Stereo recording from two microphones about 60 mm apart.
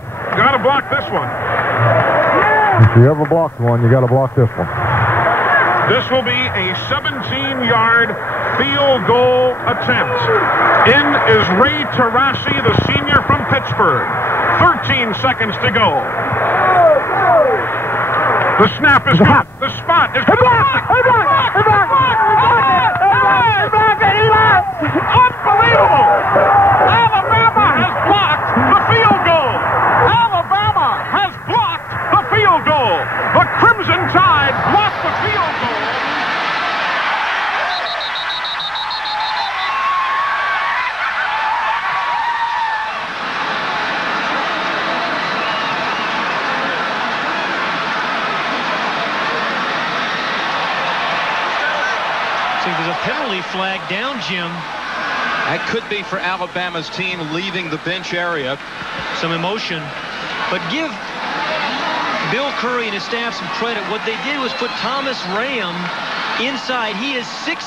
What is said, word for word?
Got to block this one. If you ever blocked one, you got to block this one. This will be a seventeen-yard field goal attempt. In is Ray Tarasi, the senior from Pittsburgh. thirteen seconds to go. The snap is good. The spot is good. Block! Block! Block! Block! Block! Unbelievable! Alabama has blocked the field goal. Alabama has blocked the field goal. The Crimson Tide blocked the field goal. See, there's a penalty flag down, Jim. That could be for Alabama's team leaving the bench area. Some emotion. But give Bill Curry and his staff some credit. What they did was put Thomas Ram inside. He is six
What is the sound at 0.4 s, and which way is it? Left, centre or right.
Speech, left.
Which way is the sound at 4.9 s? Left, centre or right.
Left.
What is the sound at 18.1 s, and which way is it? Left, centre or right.
Radio, left.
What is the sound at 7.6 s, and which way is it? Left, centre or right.
Speech, left.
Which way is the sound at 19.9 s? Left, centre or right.
Left.